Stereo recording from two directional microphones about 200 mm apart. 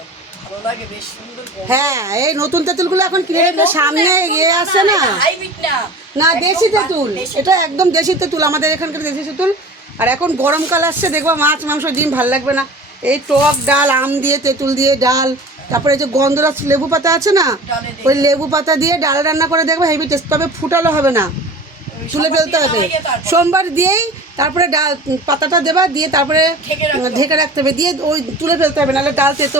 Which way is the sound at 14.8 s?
15° right (ahead or behind).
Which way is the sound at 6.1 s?
15° right (ahead or behind).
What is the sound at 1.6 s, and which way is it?
Speech, 15° right (ahead or behind).